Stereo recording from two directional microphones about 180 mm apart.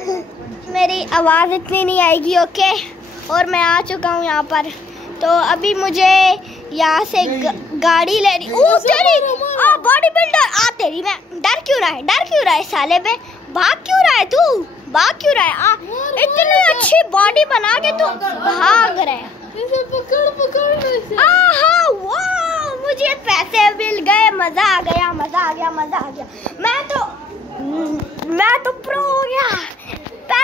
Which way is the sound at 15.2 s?
5° left (ahead or behind).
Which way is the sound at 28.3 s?
10° right (ahead or behind).